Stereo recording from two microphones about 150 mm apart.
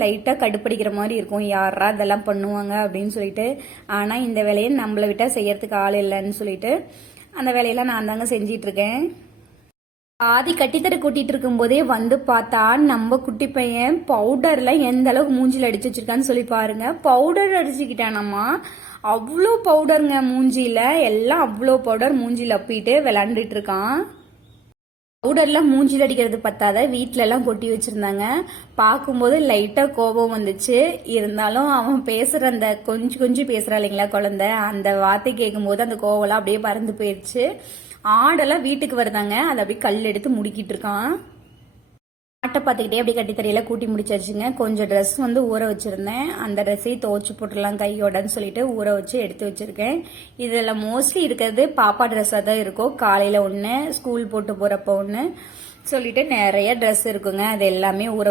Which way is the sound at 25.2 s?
25° right (ahead or behind).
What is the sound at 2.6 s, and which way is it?
A woman's voice, 15° right (ahead or behind).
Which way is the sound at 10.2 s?
25° right (ahead or behind).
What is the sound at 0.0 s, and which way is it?
A woman's voice, 15° right (ahead or behind).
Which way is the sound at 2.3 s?
25° right (ahead or behind).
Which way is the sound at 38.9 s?
20° right (ahead or behind).